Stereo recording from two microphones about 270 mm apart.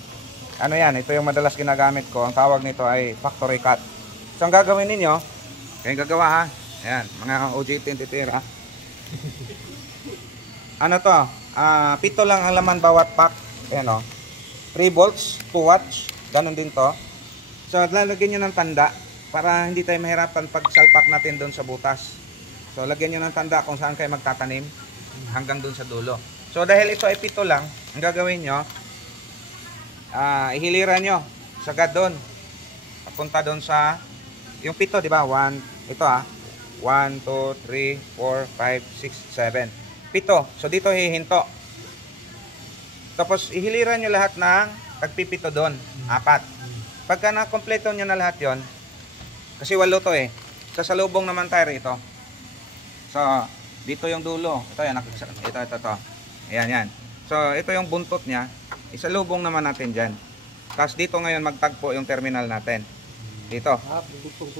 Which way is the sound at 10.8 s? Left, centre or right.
Centre.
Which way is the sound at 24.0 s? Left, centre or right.
Centre.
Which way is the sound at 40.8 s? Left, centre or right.
Centre.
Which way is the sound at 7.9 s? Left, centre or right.
Right.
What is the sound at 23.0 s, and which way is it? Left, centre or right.
Speech, right.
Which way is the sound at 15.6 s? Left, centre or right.
Right.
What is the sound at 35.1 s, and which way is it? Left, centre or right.
Speech, centre.